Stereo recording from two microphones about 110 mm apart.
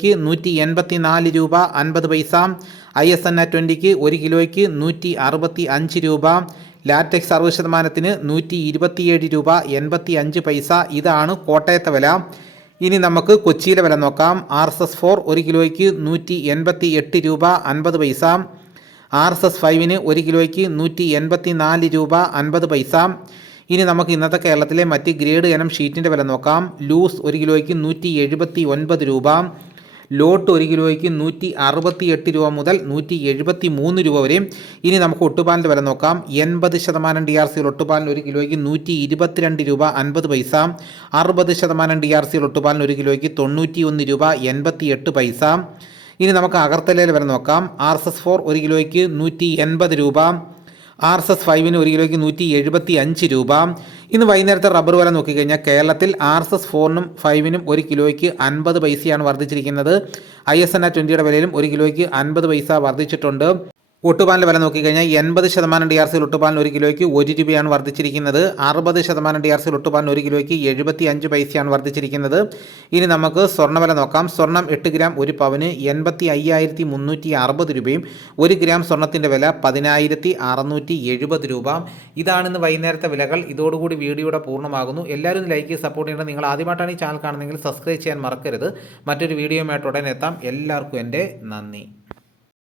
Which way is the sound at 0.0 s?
35° right (ahead or behind).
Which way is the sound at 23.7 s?
35° right (ahead or behind).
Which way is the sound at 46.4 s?
40° right (ahead or behind).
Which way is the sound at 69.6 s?
30° right (ahead or behind).